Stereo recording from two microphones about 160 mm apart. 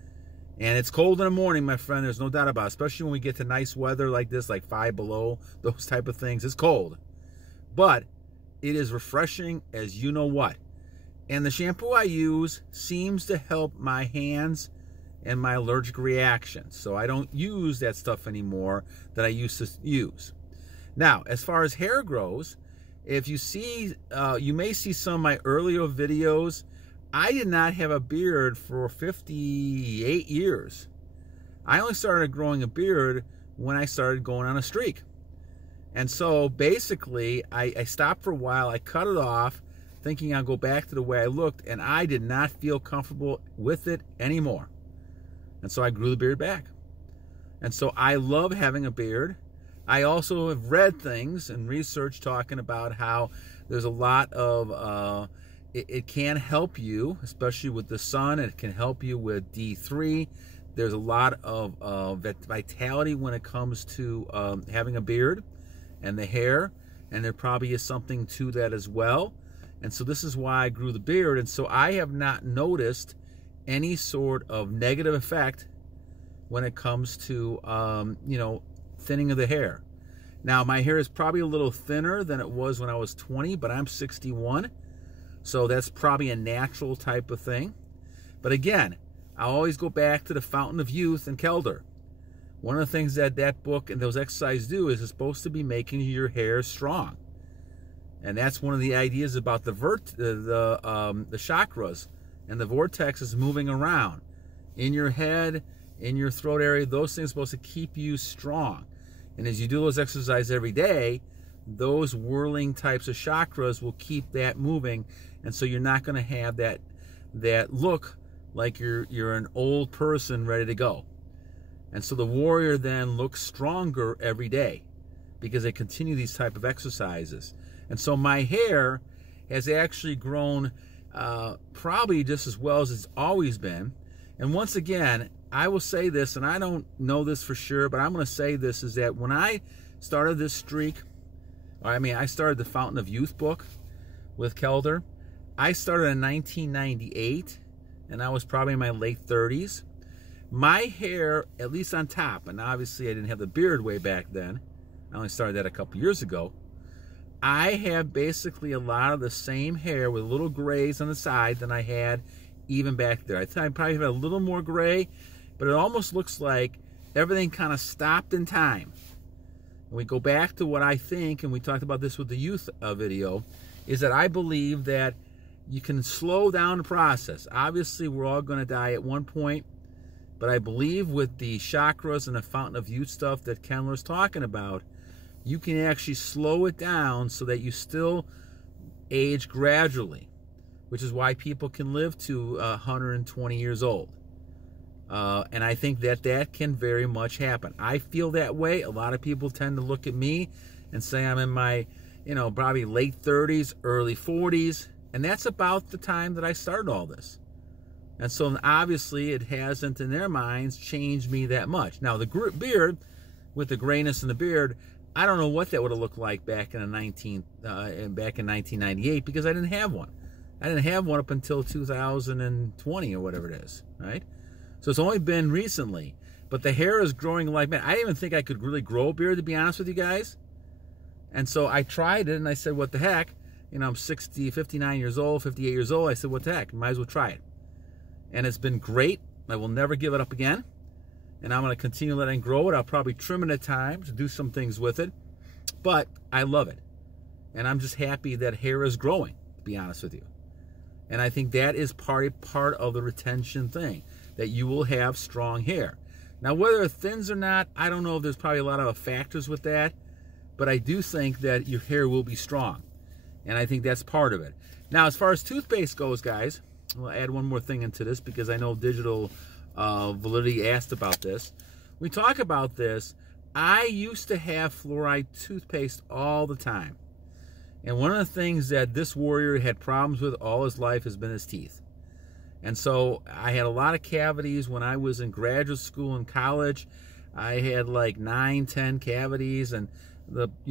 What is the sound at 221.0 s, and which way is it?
Speech, 5° left (ahead or behind).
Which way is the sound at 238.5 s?
5° left (ahead or behind).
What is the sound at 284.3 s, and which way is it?
Speech, 5° left (ahead or behind).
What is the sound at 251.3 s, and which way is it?
Speech, 5° left (ahead or behind).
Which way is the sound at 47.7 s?
5° left (ahead or behind).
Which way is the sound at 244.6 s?
5° left (ahead or behind).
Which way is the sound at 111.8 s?
5° left (ahead or behind).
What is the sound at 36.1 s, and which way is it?
Speech, 5° left (ahead or behind).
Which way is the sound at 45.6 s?
5° left (ahead or behind).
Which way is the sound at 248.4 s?
5° left (ahead or behind).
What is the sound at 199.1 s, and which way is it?
Speech, 5° left (ahead or behind).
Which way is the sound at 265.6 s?
10° left (ahead or behind).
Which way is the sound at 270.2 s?
10° left (ahead or behind).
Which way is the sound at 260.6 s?
5° left (ahead or behind).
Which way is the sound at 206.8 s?
5° left (ahead or behind).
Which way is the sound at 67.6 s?
5° left (ahead or behind).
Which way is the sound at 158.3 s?
5° left (ahead or behind).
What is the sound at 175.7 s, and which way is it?
Speech, 5° left (ahead or behind).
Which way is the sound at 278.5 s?
5° left (ahead or behind).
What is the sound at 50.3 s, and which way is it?
Speech, 5° left (ahead or behind).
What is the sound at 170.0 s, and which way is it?
Speech, 10° left (ahead or behind).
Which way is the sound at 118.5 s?
5° left (ahead or behind).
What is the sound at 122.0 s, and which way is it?
Speech, 5° left (ahead or behind).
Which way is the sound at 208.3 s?
5° left (ahead or behind).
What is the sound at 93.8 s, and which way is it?
Speech, 5° left (ahead or behind).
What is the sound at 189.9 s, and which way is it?
Speech, 5° left (ahead or behind).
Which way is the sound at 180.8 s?
10° left (ahead or behind).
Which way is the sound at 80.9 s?
10° left (ahead or behind).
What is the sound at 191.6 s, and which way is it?
Speech, 5° left (ahead or behind).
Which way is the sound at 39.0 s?
10° left (ahead or behind).